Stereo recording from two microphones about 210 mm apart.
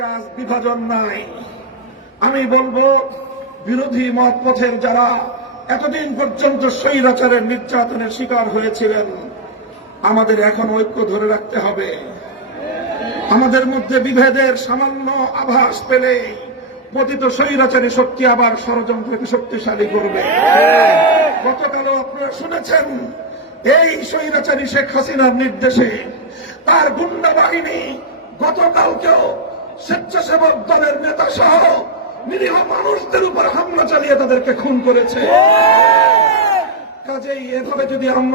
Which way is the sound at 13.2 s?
65° left (ahead or behind).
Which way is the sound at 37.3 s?
50° left (ahead or behind).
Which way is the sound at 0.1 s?
65° left (ahead or behind).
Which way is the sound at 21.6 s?
60° left (ahead or behind).